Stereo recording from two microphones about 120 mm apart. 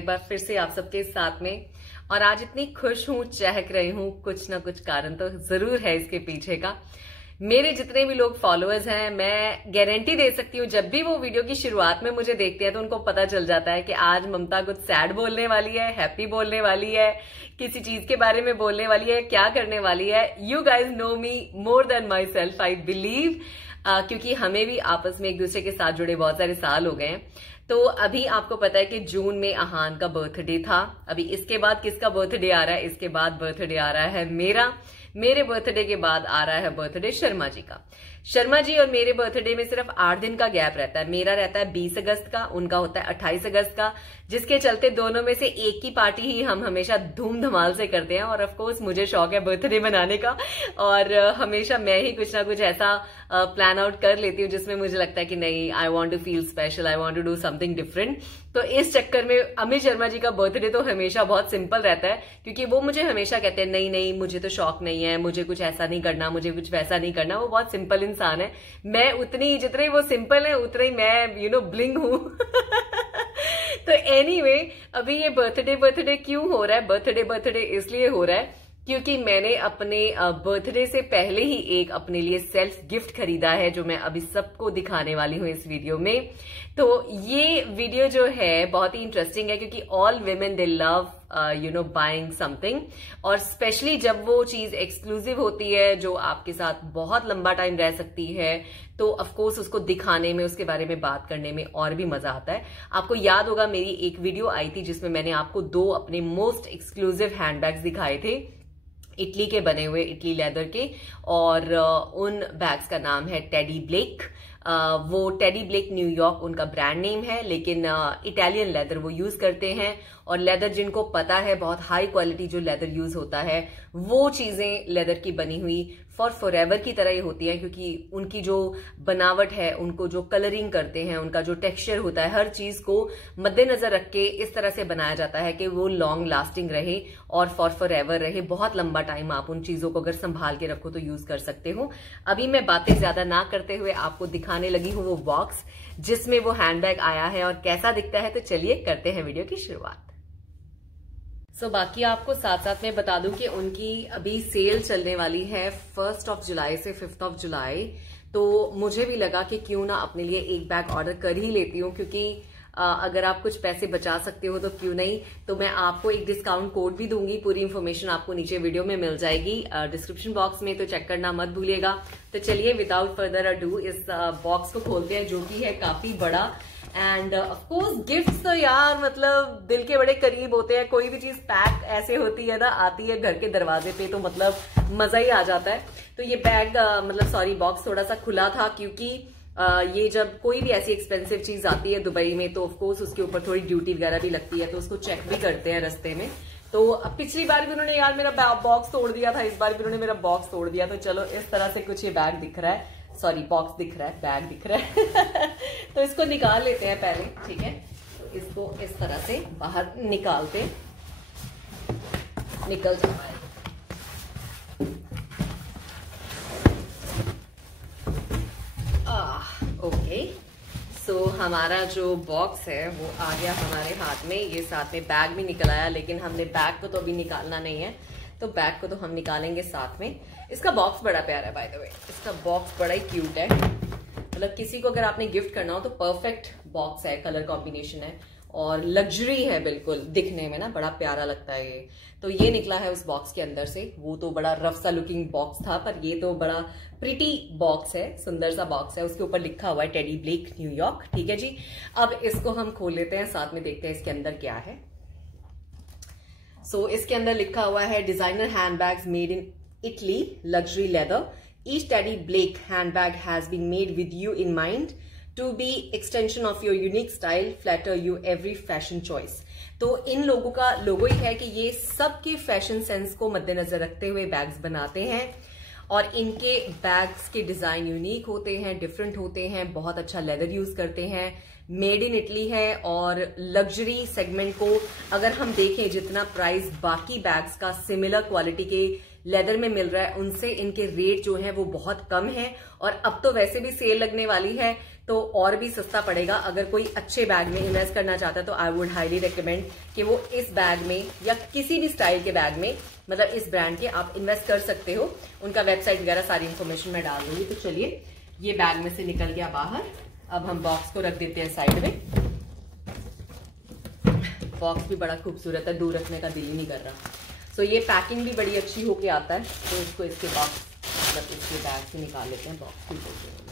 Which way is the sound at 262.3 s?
30° left (ahead or behind).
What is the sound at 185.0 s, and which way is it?
A woman's voice, 20° left (ahead or behind).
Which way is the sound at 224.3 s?
10° left (ahead or behind).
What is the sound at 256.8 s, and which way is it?
Speech, 25° left (ahead or behind).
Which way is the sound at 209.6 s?
25° left (ahead or behind).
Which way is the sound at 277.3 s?
25° left (ahead or behind).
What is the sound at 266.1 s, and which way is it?
Speech, 30° left (ahead or behind).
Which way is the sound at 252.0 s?
30° left (ahead or behind).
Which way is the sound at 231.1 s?
20° left (ahead or behind).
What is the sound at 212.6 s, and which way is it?
Speech, 30° left (ahead or behind).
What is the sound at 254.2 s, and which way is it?
Speech, 25° left (ahead or behind).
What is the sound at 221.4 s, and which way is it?
Speech, 10° left (ahead or behind).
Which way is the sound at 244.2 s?
15° left (ahead or behind).